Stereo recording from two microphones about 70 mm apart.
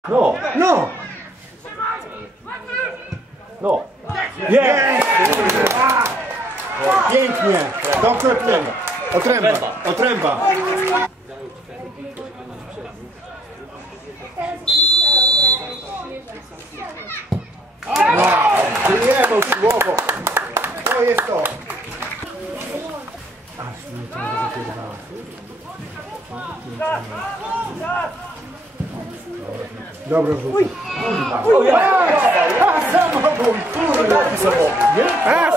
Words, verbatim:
No, no. No. Jest! Pięknie! Doktor Tręba. Otręba. Otręba. Wyjebał słowo. To jest to. Aż mnie to zapierdala. Dobra, rzucę. Kurwa. Kurwa. Samochód, kurwa.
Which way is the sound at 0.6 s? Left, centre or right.
Right.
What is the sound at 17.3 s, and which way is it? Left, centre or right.
Children playing, centre.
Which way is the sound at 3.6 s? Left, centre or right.
Right.